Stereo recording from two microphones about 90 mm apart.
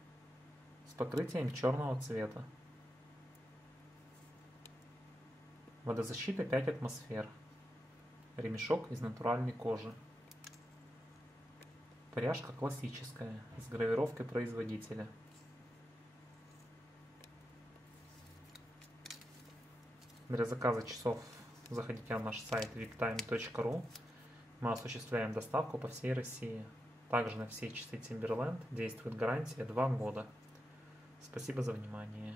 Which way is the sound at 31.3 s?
10° right (ahead or behind).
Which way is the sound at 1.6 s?
30° right (ahead or behind).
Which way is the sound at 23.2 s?
30° right (ahead or behind).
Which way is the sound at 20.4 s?
40° right (ahead or behind).